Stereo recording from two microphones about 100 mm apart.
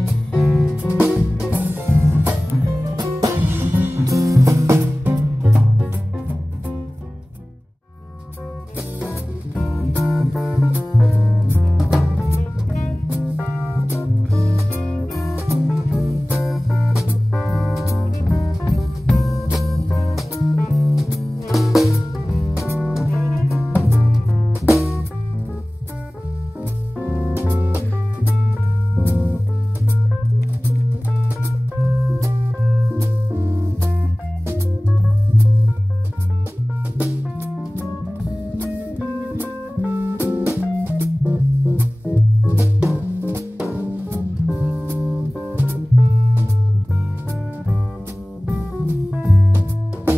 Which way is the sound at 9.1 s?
30° left (ahead or behind).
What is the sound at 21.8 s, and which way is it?
Music, 30° left (ahead or behind).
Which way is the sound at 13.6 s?
30° left (ahead or behind).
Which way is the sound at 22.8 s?
Centre (ahead or behind).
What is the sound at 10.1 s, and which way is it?
Music, centre (ahead or behind).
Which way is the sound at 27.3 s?
20° right (ahead or behind).